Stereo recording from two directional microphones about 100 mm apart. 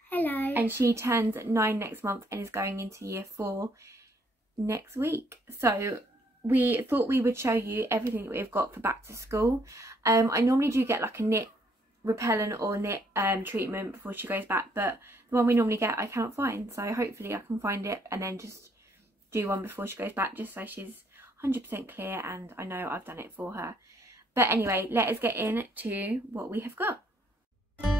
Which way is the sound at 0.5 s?
20° right (ahead or behind).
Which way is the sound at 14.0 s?
20° right (ahead or behind).